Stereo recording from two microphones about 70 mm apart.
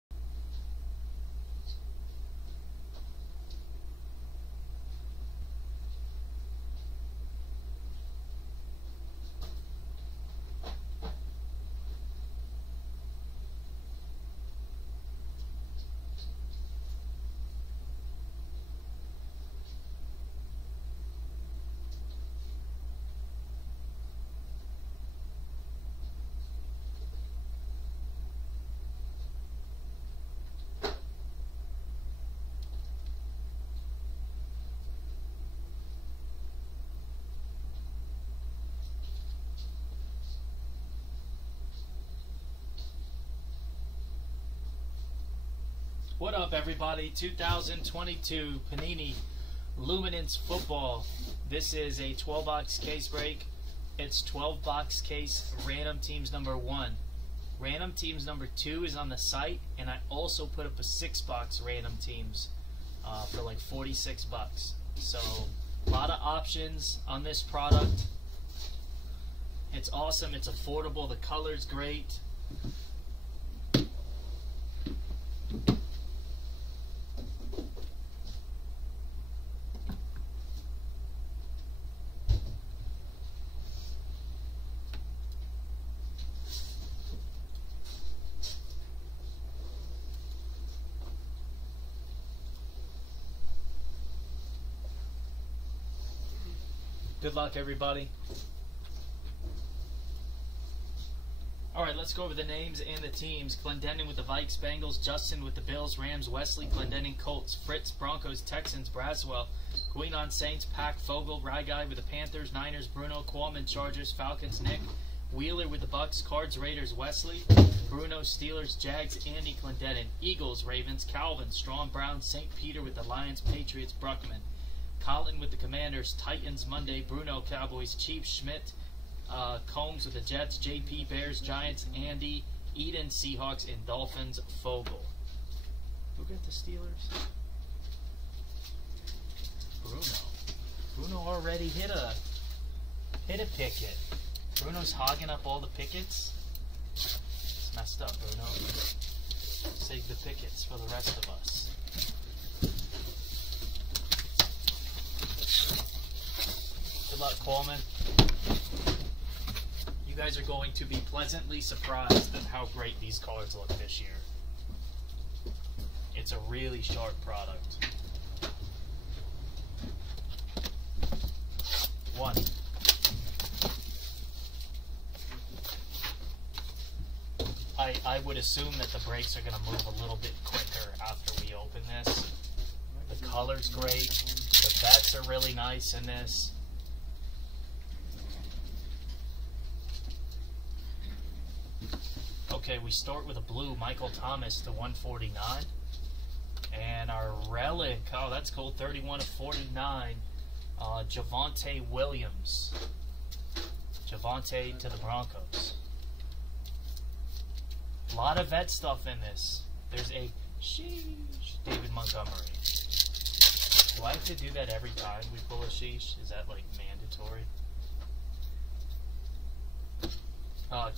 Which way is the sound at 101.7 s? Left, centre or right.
Right.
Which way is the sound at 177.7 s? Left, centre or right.
Centre.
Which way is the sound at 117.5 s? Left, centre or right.
Centre.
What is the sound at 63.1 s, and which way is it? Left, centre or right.
A man's voice, right.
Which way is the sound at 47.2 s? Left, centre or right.
Right.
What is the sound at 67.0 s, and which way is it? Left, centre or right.
Speech, centre.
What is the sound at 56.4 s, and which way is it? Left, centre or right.
A man's voice, right.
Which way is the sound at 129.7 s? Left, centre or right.
Right.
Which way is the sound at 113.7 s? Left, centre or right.
Right.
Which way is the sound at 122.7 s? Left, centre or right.
Right.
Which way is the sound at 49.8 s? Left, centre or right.
Centre.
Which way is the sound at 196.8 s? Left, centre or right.
Centre.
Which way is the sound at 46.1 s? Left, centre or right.
Right.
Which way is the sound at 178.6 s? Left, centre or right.
Centre.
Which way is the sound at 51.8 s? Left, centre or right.
Right.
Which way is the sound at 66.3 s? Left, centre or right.
Centre.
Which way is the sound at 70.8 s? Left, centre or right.
Right.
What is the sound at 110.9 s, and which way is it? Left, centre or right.
Speech, right.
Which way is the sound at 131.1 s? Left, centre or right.
Right.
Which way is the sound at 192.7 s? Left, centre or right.
Right.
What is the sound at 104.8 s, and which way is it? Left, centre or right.
Speech, centre.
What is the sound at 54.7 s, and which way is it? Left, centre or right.
Speech, right.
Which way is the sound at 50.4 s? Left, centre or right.
Right.